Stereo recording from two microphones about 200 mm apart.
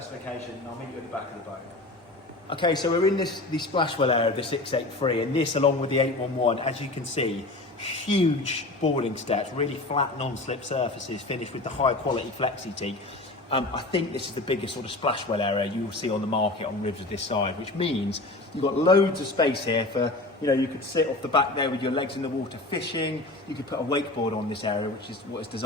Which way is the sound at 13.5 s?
25° left (ahead or behind).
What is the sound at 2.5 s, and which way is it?
A man's voice, 25° left (ahead or behind).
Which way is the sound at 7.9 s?
25° left (ahead or behind).